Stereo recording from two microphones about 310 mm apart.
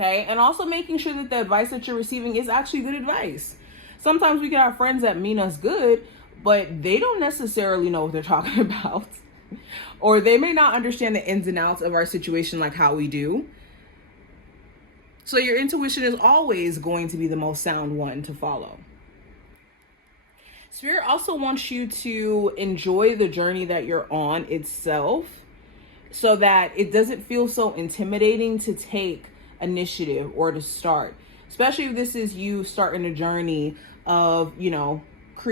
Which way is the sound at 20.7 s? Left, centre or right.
Right.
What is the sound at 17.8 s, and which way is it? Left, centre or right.
Speech, right.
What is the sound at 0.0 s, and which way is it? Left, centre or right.
Speech, centre.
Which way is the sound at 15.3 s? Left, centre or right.
Right.